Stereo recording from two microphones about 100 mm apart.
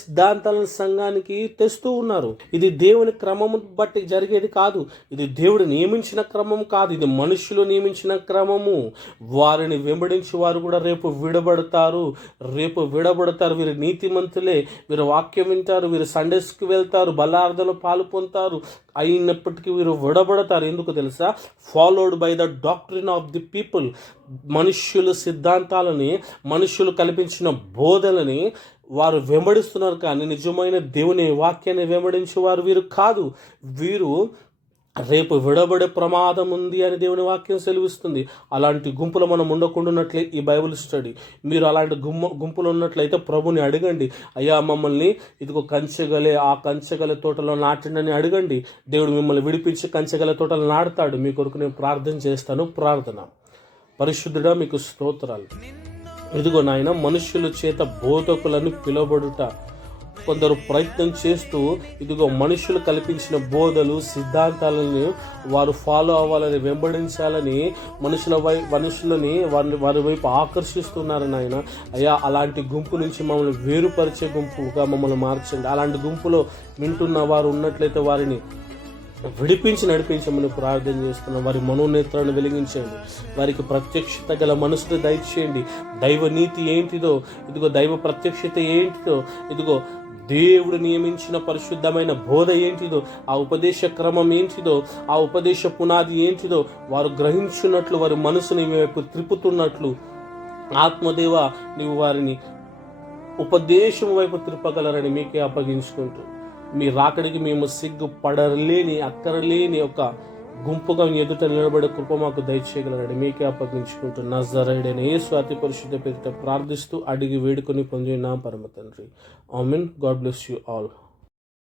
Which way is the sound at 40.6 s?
40° right (ahead or behind).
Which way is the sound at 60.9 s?
35° right (ahead or behind).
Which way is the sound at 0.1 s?
35° right (ahead or behind).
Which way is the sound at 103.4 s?
30° right (ahead or behind).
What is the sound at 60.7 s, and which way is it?
Speech, 40° right (ahead or behind).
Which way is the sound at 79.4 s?
40° right (ahead or behind).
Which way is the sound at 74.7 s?
40° right (ahead or behind).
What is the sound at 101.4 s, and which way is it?
Speech, 40° right (ahead or behind).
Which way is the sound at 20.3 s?
35° right (ahead or behind).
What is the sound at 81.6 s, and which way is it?
Speech, 40° right (ahead or behind).